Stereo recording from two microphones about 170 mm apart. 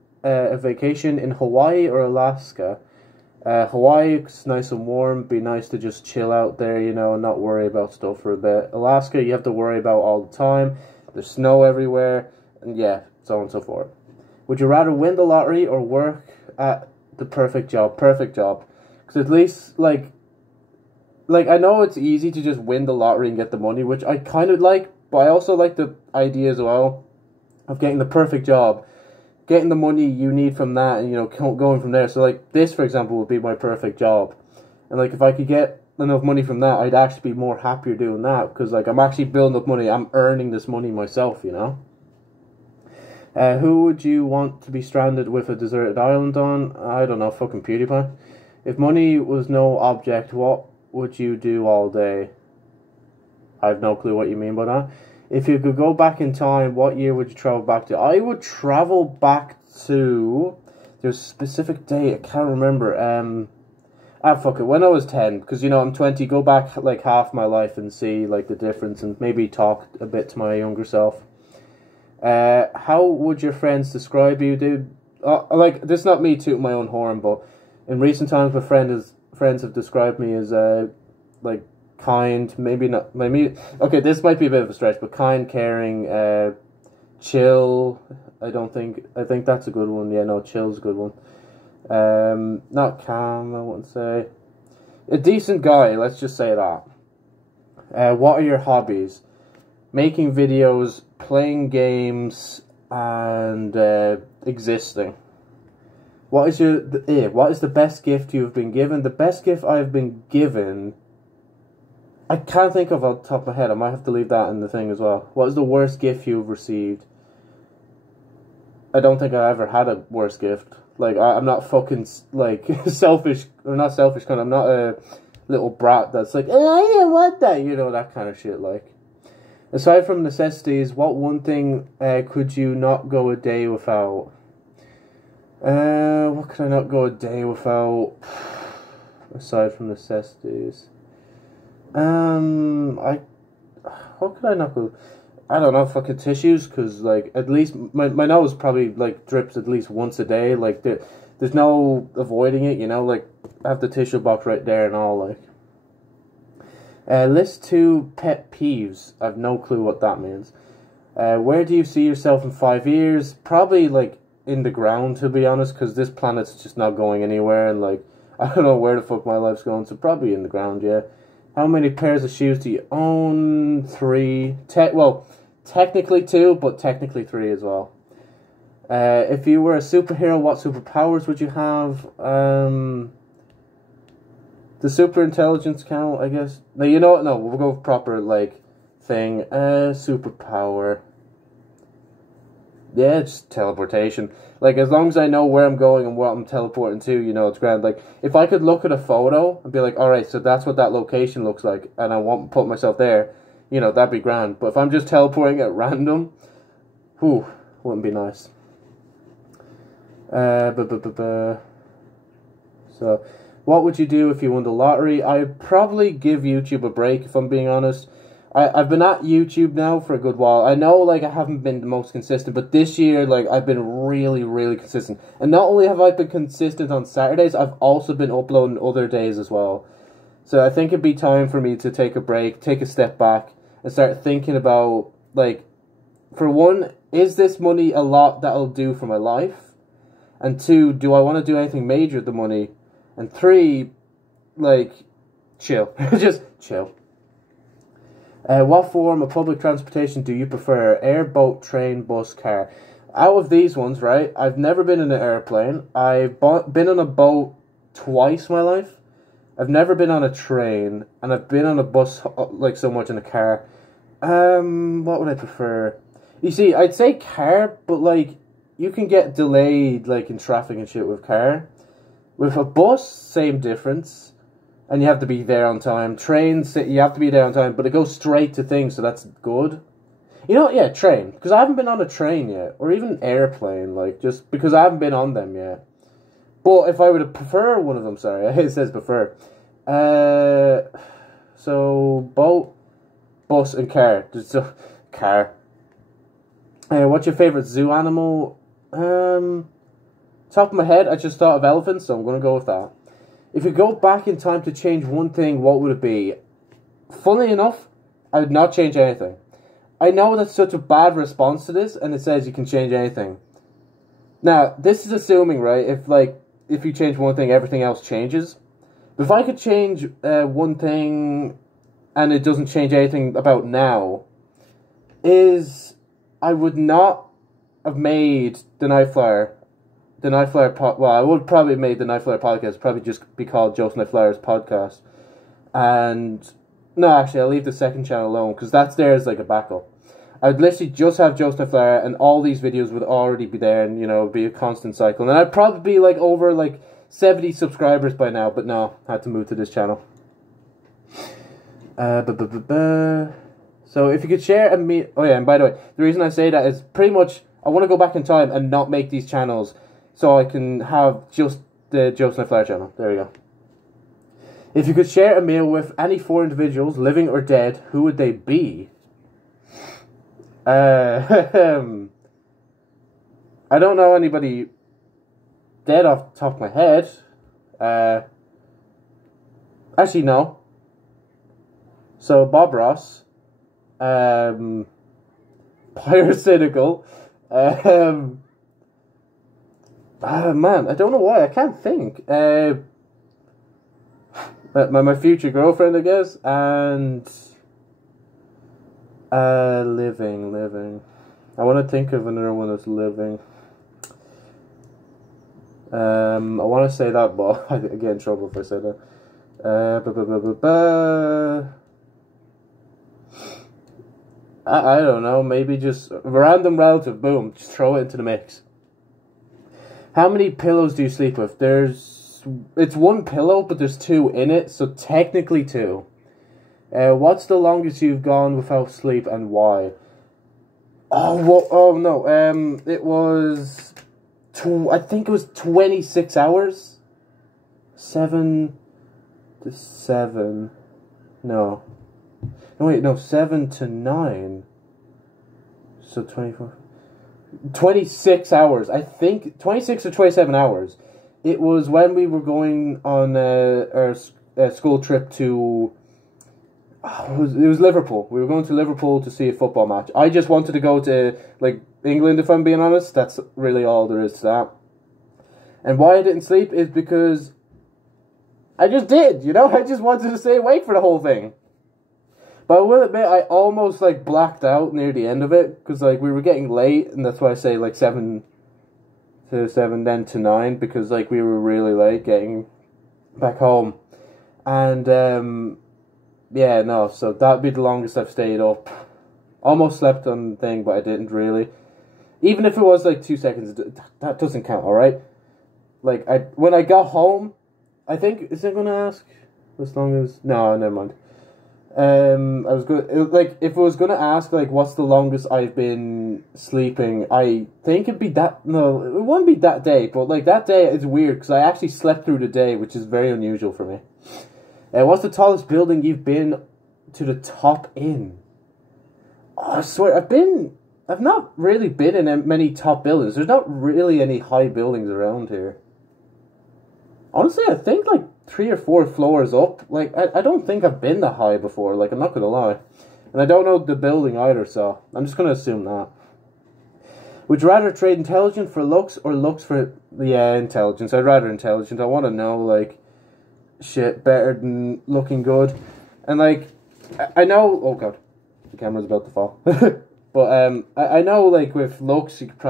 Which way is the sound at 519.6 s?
60° right (ahead or behind).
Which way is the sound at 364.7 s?
Centre (ahead or behind).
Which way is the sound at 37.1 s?
10° right (ahead or behind).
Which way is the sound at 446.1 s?
10° right (ahead or behind).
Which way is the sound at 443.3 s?
10° right (ahead or behind).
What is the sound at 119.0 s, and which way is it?
A man's voice, 55° right (ahead or behind).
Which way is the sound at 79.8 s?
10° right (ahead or behind).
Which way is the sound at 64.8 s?
50° right (ahead or behind).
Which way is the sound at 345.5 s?
5° right (ahead or behind).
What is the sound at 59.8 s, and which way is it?
Speech, 20° right (ahead or behind).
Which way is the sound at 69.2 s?
10° right (ahead or behind).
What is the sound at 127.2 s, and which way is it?
Speech, 5° right (ahead or behind).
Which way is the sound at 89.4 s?
50° right (ahead or behind).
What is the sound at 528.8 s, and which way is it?
Speech, 60° right (ahead or behind).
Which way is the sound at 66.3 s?
50° right (ahead or behind).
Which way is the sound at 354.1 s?
Centre (ahead or behind).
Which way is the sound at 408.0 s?
10° right (ahead or behind).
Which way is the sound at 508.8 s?
10° right (ahead or behind).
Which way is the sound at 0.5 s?
Centre (ahead or behind).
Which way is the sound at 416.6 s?
55° right (ahead or behind).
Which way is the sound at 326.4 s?
5° right (ahead or behind).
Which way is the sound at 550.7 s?
55° right (ahead or behind).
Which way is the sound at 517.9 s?
60° right (ahead or behind).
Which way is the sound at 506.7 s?
10° right (ahead or behind).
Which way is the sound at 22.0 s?
5° right (ahead or behind).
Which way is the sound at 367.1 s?
15° right (ahead or behind).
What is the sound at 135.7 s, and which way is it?
Speech, centre (ahead or behind).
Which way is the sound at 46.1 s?
60° right (ahead or behind).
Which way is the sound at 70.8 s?
55° right (ahead or behind).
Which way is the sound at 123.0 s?
10° right (ahead or behind).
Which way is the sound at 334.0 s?
10° right (ahead or behind).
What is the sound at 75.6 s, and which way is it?
Speech, 50° right (ahead or behind).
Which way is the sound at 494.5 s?
55° right (ahead or behind).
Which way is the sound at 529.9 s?
60° right (ahead or behind).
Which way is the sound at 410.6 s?
50° right (ahead or behind).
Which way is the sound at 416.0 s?
10° right (ahead or behind).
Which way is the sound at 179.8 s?
Centre (ahead or behind).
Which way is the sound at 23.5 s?
50° right (ahead or behind).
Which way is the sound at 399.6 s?
50° right (ahead or behind).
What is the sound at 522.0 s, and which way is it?
Speech, 60° right (ahead or behind).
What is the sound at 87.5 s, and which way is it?
Speech, 10° right (ahead or behind).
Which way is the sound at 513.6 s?
40° right (ahead or behind).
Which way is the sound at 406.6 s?
10° right (ahead or behind).